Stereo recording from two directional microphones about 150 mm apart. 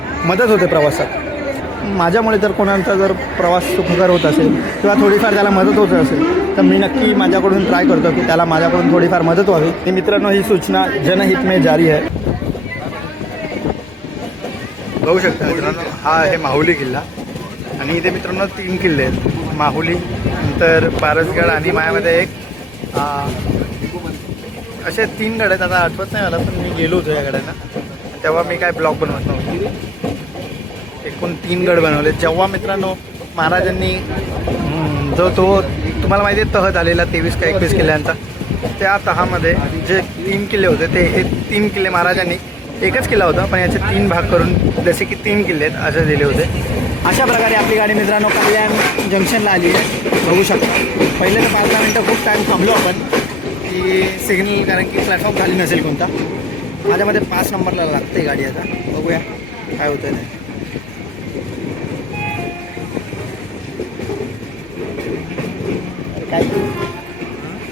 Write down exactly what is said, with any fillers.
मदत होते प्रवासात। माझ्यामुळे जर कोणाचा जर प्रवास सुखकर होत असेल किंवा थोडीफार त्याला मदत होत असेल तर मी नक्की माझ्याकडून ट्राय करतो की त्याला माझ्याकडून थोडीफार मदत व्हावी। ही मित्रांनो ही सूचना जनहित में जारी आहे। बघू शकता मित्रांनो हा आहे माहुली किल्ला आणि इथे मित्रांनो तीन किल्ले आहेत, माहुली नंतर पारसगड आणि मायामध्ये एक असे तीन गड आहेत। आता आठवत नाही मला पण मी गेलो होतो या गड्यांना, तेव्हा मी काय ब्लॉग बनवत नव्हतो। एकूण तीन गड बनवले जेव्हा मित्रांनो महाराजांनी जो तो तुम्हाला माहिती आहे तह झालेला तेवीस का एकवीस किल्ल्यांचा, त्या तहामध्ये जे तीन किल्ले होते ते हे तीन किल्ले महाराजांनी एकच किल्ला होता पण याचे तीन भाग करून जसे की तीन किल्ले आहेत असे दिले होते। अशा प्रकारे आपली गाडी मित्रांनो कल्याण जंक्शनला आली आहे, बघू शकता। पहिले तर पाच दहा मिनटं खूप टाईम थांबलो आपण की सिग्नल, कारण की प्लॅटफॉर्म खाली नसेल कोणता। माझ्यामध्ये पाच नंबरला लागते गाडी, आता बघूया काय होतं ते। काय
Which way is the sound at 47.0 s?
40° left (ahead or behind).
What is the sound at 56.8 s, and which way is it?
Speech, 60° left (ahead or behind).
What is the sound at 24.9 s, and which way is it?
Speech, 20° left (ahead or behind).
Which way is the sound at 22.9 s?
10° left (ahead or behind).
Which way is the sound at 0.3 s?
20° left (ahead or behind).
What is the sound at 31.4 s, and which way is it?
Speech, 20° left (ahead or behind).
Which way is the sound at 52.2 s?
55° left (ahead or behind).